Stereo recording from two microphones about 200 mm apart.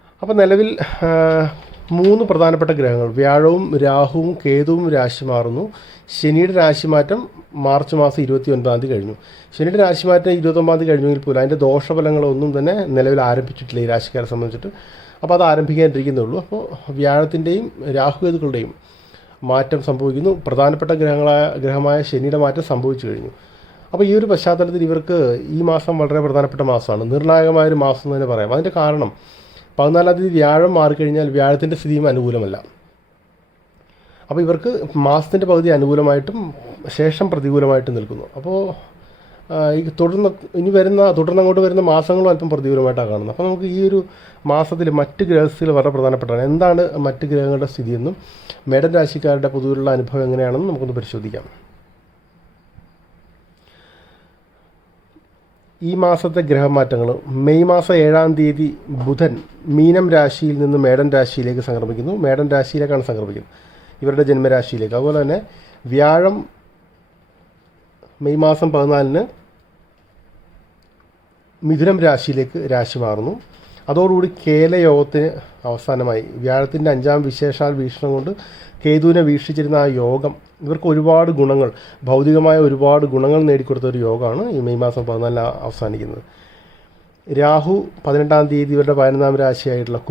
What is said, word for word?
അപ്പോൾ നിലവിൽ മൂന്ന് പ്രധാനപ്പെട്ട ഗ്രഹങ്ങൾ വ്യാഴവും രാഹുവും കേതുവും രാശി മാറുന്നു. ശനിയുടെ രാശിമാറ്റം മാർച്ച് മാസം ഇരുപത്തി ഒൻപതാം തീയതി കഴിഞ്ഞു. ശനിയുടെ രാശിമാറ്റം ഇരുപത്തൊമ്പതാം തീയതി കഴിഞ്ഞെങ്കിൽ പോലും അതിൻ്റെ ദോഷഫലങ്ങളൊന്നും തന്നെ നിലവിൽ ആരംഭിച്ചിട്ടില്ല ഈ രാശിക്കാരെ സംബന്ധിച്ചിട്ട്. അപ്പോൾ അത് ആരംഭിക്കാനിരിക്കുന്നേ ഉള്ളൂ. അപ്പോൾ വ്യാഴത്തിൻ്റെയും രാഹുകേതുക്കളുടെയും മാറ്റം സംഭവിക്കുന്നു. പ്രധാനപ്പെട്ട ഗ്രഹങ്ങളായ ഗ്രഹമായ ശനിയുടെ മാറ്റം സംഭവിച്ചു കഴിഞ്ഞു. അപ്പോൾ ഈ ഒരു പശ്ചാത്തലത്തിൽ ഇവർക്ക് ഈ മാസം വളരെ പ്രധാനപ്പെട്ട മാസമാണ്, നിർണായകമായൊരു മാസം എന്ന് തന്നെ പറയാം. അതിൻ്റെ കാരണം പതിനാലാം തീയതി വ്യാഴം മാറിക്കഴിഞ്ഞാൽ വ്യാഴത്തിൻ്റെ സ്ഥിതിയും അനുകൂലമല്ല. അപ്പോൾ ഇവർക്ക് മാസത്തിൻ്റെ പകുതി അനുകൂലമായിട്ടും ശേഷം പ്രതികൂലമായിട്ടും നിൽക്കുന്നു. അപ്പോൾ ഈ തുടർന്ന് ഇനി വരുന്ന തുടർന്ന് അങ്ങോട്ട് വരുന്ന മാസങ്ങളും അല്പം പ്രതികൂലമായിട്ടാണ് കാണുന്നത്. അപ്പോൾ നമുക്ക് ഈ ഒരു മാസത്തിൽ മറ്റ് ഗ്രഹസ്ഥിതികൾ വളരെ പ്രധാനപ്പെട്ടതാണ്. എന്താണ് മറ്റ് ഗ്രഹങ്ങളുടെ സ്ഥിതിയെന്നും മേടൻ രാശിക്കാരുടെ പൊതുവിലുള്ള അനുഭവം എങ്ങനെയാണെന്നും നമുക്കൊന്ന് പരിശോധിക്കാം. ഈ മാസത്തെ ഗ്രഹമാറ്റങ്ങൾ മെയ് മാസം ഏഴാം തീയതി ബുധൻ മീനം രാശിയിൽ നിന്ന് മേടൻ രാശിയിലേക്ക് സംക്രമിക്കുന്നു. മേടൻ രാശിയിലേക്കാണ് സംക്രമിക്കുന്നത്, ഇവരുടെ ജന്മരാശിയിലേക്ക്. അതുപോലെ തന്നെ വ്യാഴം മെയ് മാസം പതിനാലിന് മിഥുനം രാശിയിലേക്ക് രാശി മാറുന്നു. അതോടുകൂടി കേലയോഗത്തിന് അവസാനമായി വ്യാഴത്തിൻ്റെ അഞ്ചാം വിശേഷാൽ വീക്ഷണം കൊണ്ട് കേതുവിനെ വീക്ഷിച്ചിരുന്ന ആ യോഗം ഇവർക്ക് ഒരുപാട് ഗുണങ്ങൾ, ഭൗതികമായ ഒരുപാട് ഗുണങ്ങൾ നേടിക്കൊടുത്ത ഒരു യോഗമാണ് ഈ മെയ് മാസം പതിനാലിന് അവസാനിക്കുന്നത്. രാഹു പതിനെട്ടാം തീയതി ഇവരുടെ പതിനൊന്നാം രാശിയായിട്ടുള്ള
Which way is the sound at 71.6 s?
20° left (ahead or behind).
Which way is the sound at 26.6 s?
20° left (ahead or behind).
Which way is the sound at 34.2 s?
15° left (ahead or behind).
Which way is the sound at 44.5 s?
10° left (ahead or behind).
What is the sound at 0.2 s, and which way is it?
Speech, 5° left (ahead or behind).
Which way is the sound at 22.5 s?
20° left (ahead or behind).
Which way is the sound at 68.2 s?
15° left (ahead or behind).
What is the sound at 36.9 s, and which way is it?
A man's voice, 5° left (ahead or behind).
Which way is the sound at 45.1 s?
5° left (ahead or behind).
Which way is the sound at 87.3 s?
15° left (ahead or behind).